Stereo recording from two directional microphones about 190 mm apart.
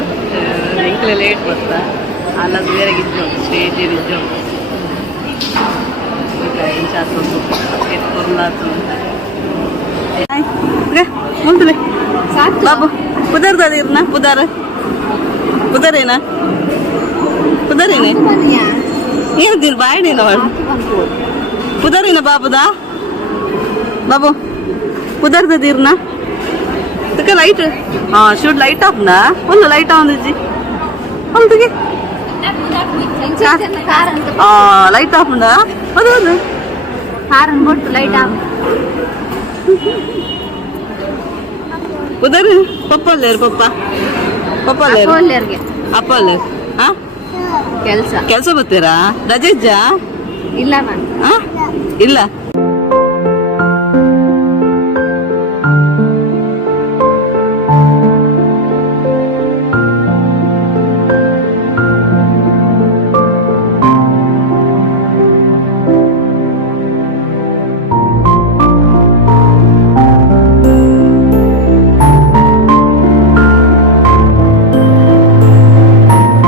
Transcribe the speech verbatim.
ಎಂಕ್ಲೆ late ಬರ್ತಾ ಅಲ್ಲ ಬೇರೆ ಇದ್ದು ಸ್ಟೇಜ್ ಇದ್ದು ಮುಂದೆ ಬಾಬು ಪುದರ್ದ ಇರ್ನ ಪುದಾರ ಪುದರೇನಾ ಪುದರೇನೆ ಹೇಳ್ತೀನಿ ಬಾಯಡೇನ ಪುದರಿನ ಬಾಬುದಾ ಬಾಬು ಪುದರ್ದ ಇರ್ನ ಅದಕ್ಕೆ ಲೈಟ್ ಹಾಂ ಶೂಟ್ ಲೈಟ್ ಆಫ್ನಾ ಒಂದು ಲೈಟ್ ಆನ್ ಇಜ್ಜಿ ಒಂದಿಗೆ ಲೈಟ್ ಆಫ್ ಉಂಡಾ ಅದು ಅದು ಹಾರನ್ ಕೊಟ್ಟು ಲೈಟ್ ಆಫ್ ಉದರ್ ಪಪ್ಪಲ್ಲೇರು ಪಪ್ಪ ಪಪ್ಪಲ್ಲೇರು ಅಪ್ಪಲ್ಲೇರ್ಗೆ ಅಪ್ಪಲ್ಲೇರು ಹಾಂ ಕೆಲಸ ಕೆಲಸ ಬರ್ತೀರಾ ರಜೆ ಇಜ್ಜಾ ಇಲ್ಲ ಹಾಂ ಇಲ್ಲ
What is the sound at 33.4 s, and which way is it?
A woman's voice, centre (ahead or behind).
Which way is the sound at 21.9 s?
30° left (ahead or behind).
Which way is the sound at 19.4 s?
25° left (ahead or behind).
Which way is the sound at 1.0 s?
Centre (ahead or behind).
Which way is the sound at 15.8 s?
20° left (ahead or behind).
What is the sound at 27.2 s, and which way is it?
A woman's voice, centre (ahead or behind).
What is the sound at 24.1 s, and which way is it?
A man's voice, 20° left (ahead or behind).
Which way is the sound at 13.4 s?
10° left (ahead or behind).